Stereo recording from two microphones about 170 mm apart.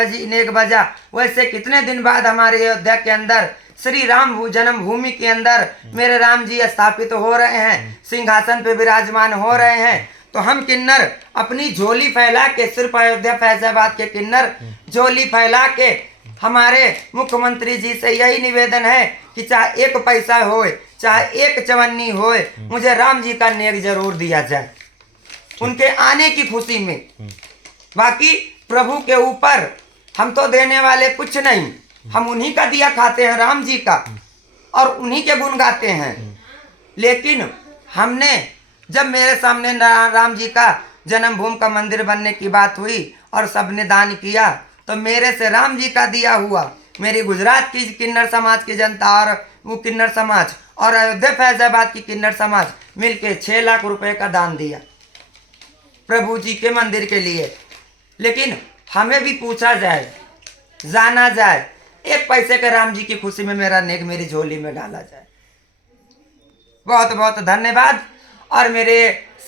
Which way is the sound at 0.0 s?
20° left (ahead or behind).